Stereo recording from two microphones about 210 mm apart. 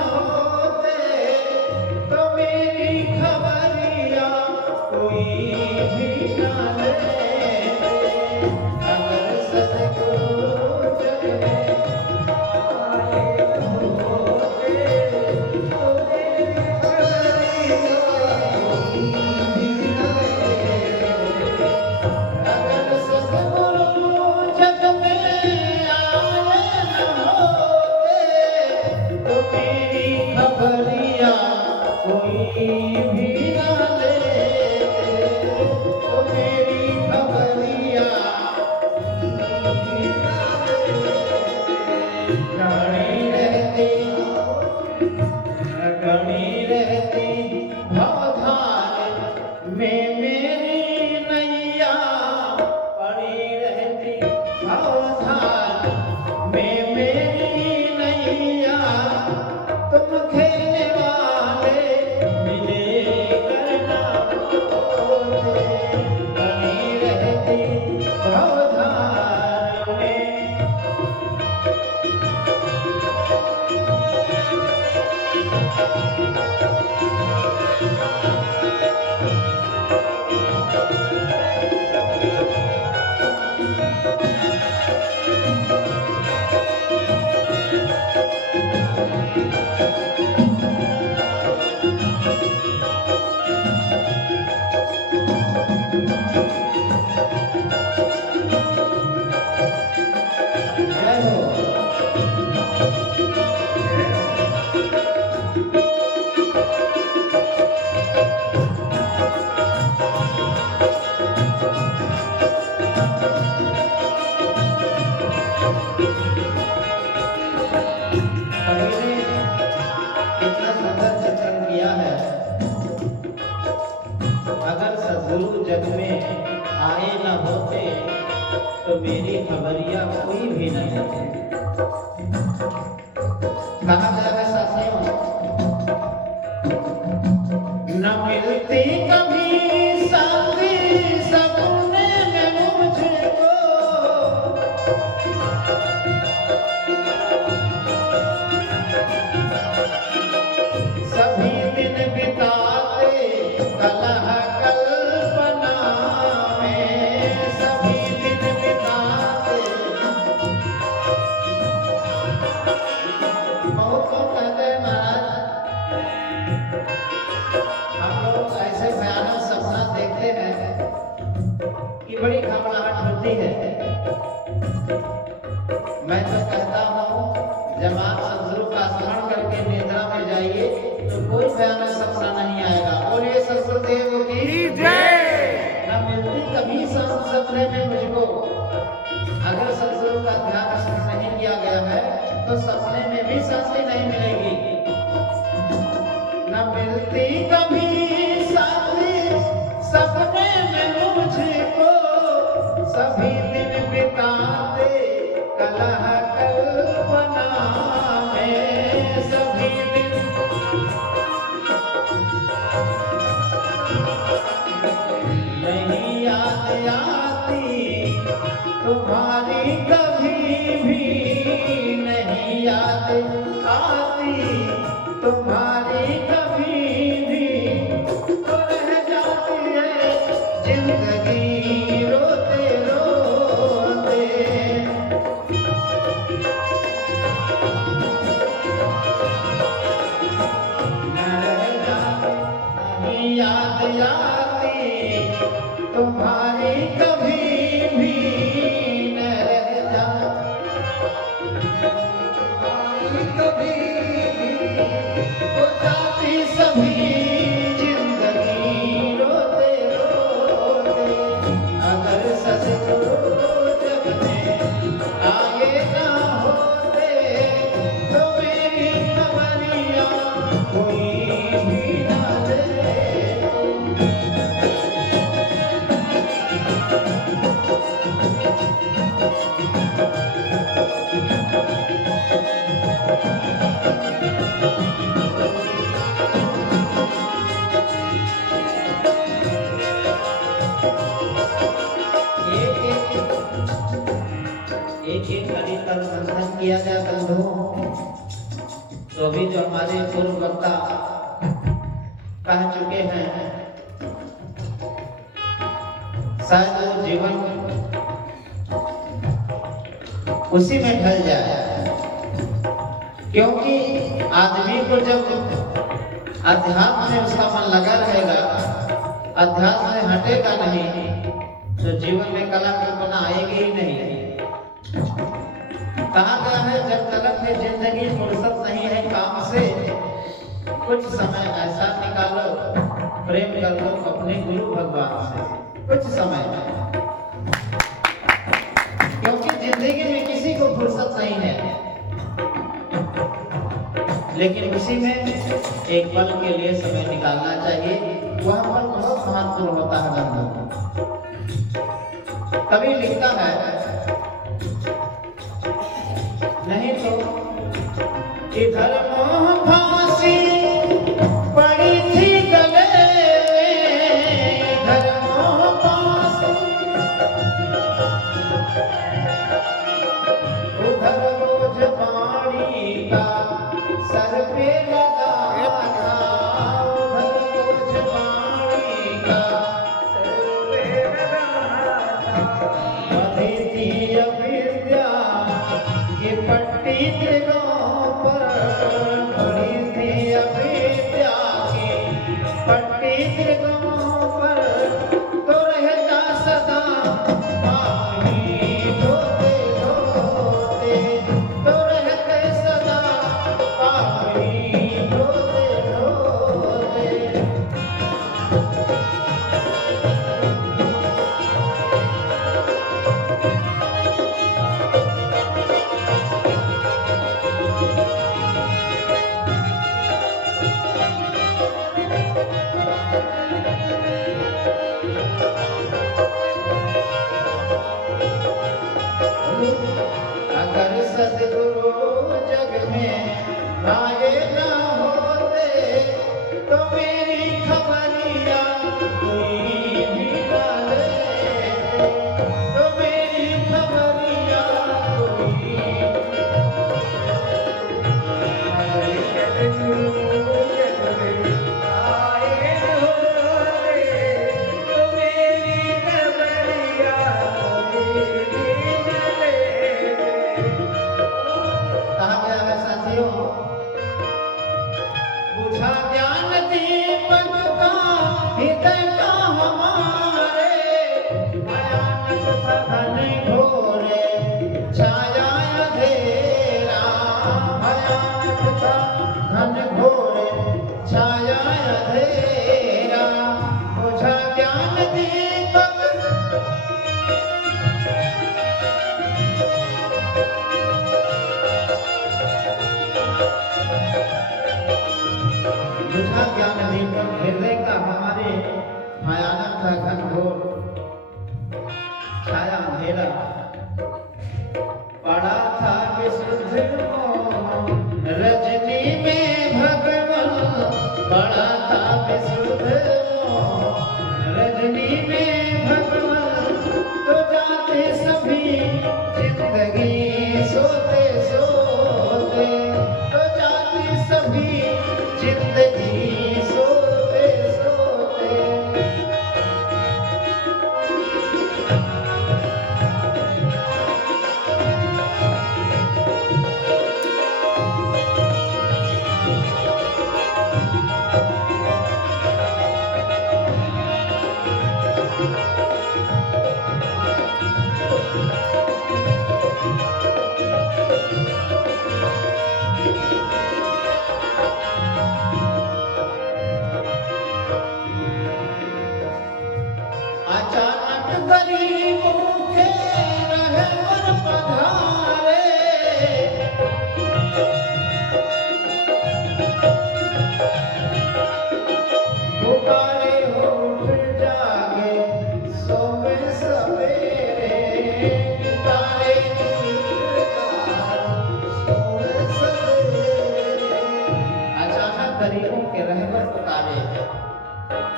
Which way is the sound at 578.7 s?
50° right (ahead or behind).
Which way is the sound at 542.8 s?
50° right (ahead or behind).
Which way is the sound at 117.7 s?
50° right (ahead or behind).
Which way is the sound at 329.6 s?
50° right (ahead or behind).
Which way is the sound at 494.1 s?
50° right (ahead or behind).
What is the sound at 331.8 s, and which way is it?
Speech, 50° right (ahead or behind).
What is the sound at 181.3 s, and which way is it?
Music, 50° right (ahead or behind).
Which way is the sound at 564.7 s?
50° right (ahead or behind).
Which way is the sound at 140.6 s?
50° right (ahead or behind).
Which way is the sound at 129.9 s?
50° right (ahead or behind).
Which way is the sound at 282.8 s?
50° right (ahead or behind).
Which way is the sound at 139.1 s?
50° right (ahead or behind).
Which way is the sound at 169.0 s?
50° right (ahead or behind).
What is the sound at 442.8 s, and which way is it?
Music, 50° right (ahead or behind).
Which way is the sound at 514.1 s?
50° right (ahead or behind).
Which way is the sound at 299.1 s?
50° right (ahead or behind).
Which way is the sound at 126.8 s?
50° right (ahead or behind).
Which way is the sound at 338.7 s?
10° right (ahead or behind).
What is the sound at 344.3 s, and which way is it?
Speech, 50° right (ahead or behind).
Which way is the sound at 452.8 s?
50° right (ahead or behind).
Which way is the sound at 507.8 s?
50° right (ahead or behind).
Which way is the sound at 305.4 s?
50° right (ahead or behind).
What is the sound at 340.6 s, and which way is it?
Music, 50° right (ahead or behind).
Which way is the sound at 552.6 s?
50° right (ahead or behind).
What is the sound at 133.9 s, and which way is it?
Music, 50° right (ahead or behind).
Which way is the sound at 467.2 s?
50° right (ahead or behind).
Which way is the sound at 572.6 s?
50° right (ahead or behind).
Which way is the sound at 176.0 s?
50° right (ahead or behind).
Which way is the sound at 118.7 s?
50° right (ahead or behind).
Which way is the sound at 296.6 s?
50° right (ahead or behind).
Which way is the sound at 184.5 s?
10° right (ahead or behind).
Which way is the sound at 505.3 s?
50° right (ahead or behind).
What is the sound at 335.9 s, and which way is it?
Speech, 50° right (ahead or behind).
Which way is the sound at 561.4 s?
50° right (ahead or behind).